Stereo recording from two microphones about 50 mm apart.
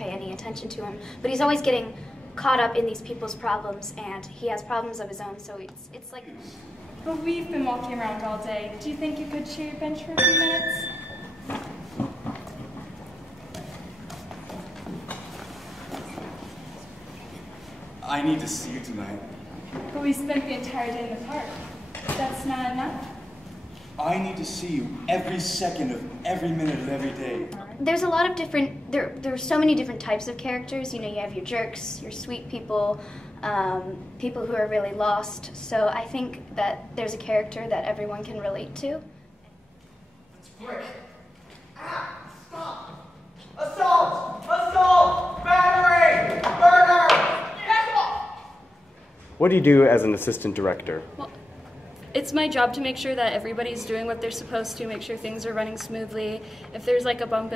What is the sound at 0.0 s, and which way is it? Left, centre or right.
A woman's voice, centre.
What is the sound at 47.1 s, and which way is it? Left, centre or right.
Thump, centre.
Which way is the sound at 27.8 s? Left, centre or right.
Centre.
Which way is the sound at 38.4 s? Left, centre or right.
Centre.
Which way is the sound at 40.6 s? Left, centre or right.
Centre.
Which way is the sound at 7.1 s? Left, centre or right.
Centre.